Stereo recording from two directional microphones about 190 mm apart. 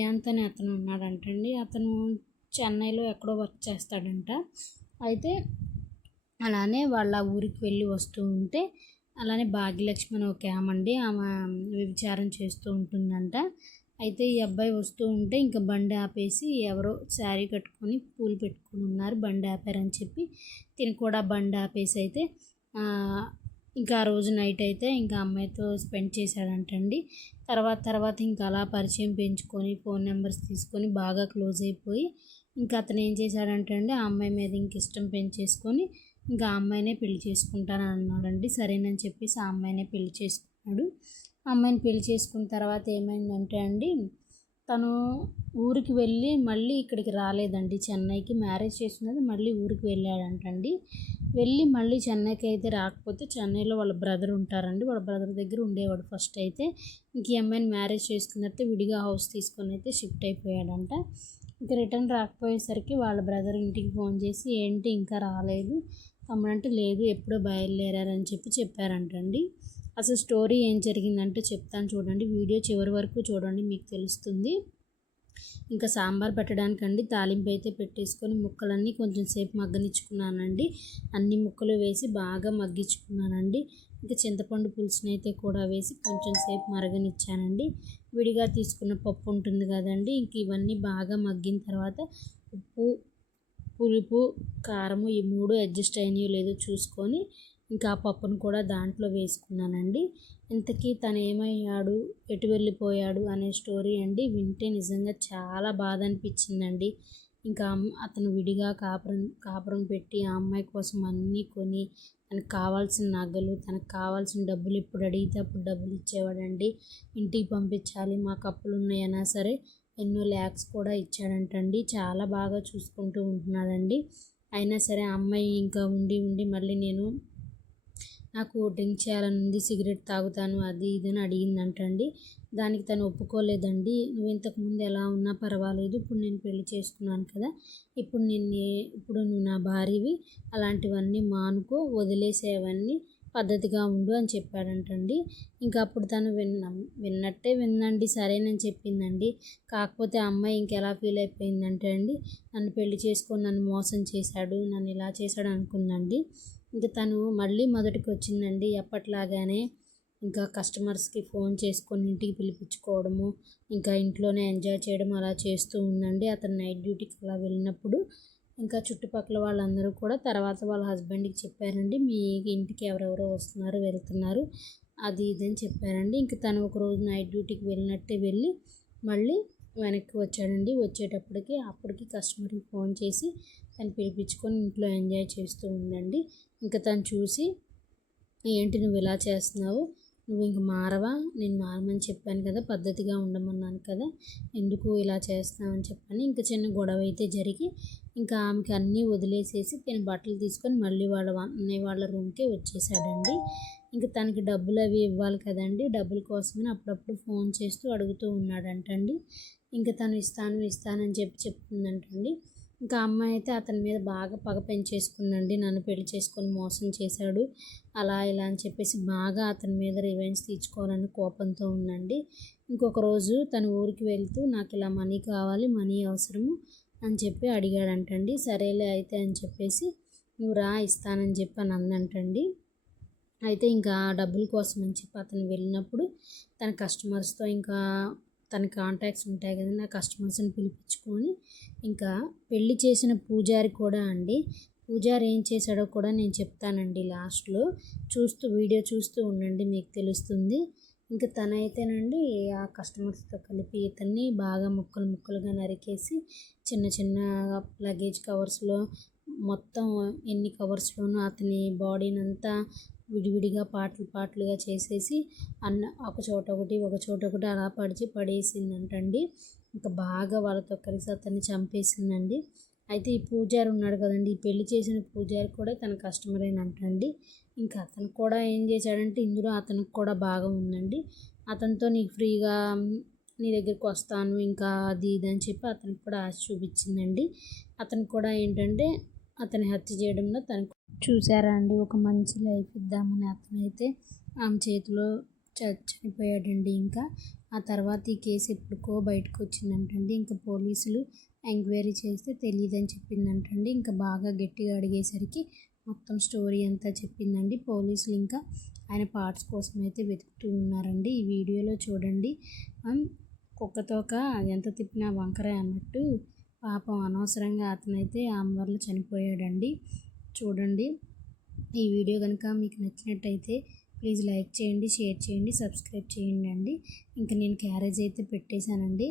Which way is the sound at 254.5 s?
25° right (ahead or behind).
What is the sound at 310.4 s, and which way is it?
Speech, 15° left (ahead or behind).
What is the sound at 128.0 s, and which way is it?
Speech, 5° left (ahead or behind).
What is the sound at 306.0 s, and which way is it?
Speech, 15° left (ahead or behind).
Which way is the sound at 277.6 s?
5° left (ahead or behind).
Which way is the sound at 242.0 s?
10° left (ahead or behind).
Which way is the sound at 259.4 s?
Centre (ahead or behind).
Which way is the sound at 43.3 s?
Centre (ahead or behind).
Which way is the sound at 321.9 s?
10° left (ahead or behind).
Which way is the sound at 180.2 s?
Centre (ahead or behind).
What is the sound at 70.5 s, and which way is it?
A woman's voice, 10° left (ahead or behind).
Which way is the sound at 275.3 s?
10° left (ahead or behind).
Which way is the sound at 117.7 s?
Centre (ahead or behind).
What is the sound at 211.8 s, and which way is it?
Speech, 5° left (ahead or behind).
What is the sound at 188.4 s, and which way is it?
A woman's voice, centre (ahead or behind).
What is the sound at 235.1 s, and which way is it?
Speech, 5° left (ahead or behind).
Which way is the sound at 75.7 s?
5° left (ahead or behind).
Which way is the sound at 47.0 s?
5° left (ahead or behind).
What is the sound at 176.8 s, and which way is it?
Speech, 10° left (ahead or behind).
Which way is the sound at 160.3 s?
5° right (ahead or behind).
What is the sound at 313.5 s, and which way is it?
Speech, 5° left (ahead or behind).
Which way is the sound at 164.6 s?
5° left (ahead or behind).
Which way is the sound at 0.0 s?
20° left (ahead or behind).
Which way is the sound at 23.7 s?
10° left (ahead or behind).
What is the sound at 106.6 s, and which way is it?
Speech, 5° left (ahead or behind).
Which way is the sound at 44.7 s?
15° left (ahead or behind).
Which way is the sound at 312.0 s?
15° left (ahead or behind).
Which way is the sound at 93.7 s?
5° left (ahead or behind).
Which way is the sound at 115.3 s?
Centre (ahead or behind).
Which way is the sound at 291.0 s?
35° left (ahead or behind).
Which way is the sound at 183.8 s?
Centre (ahead or behind).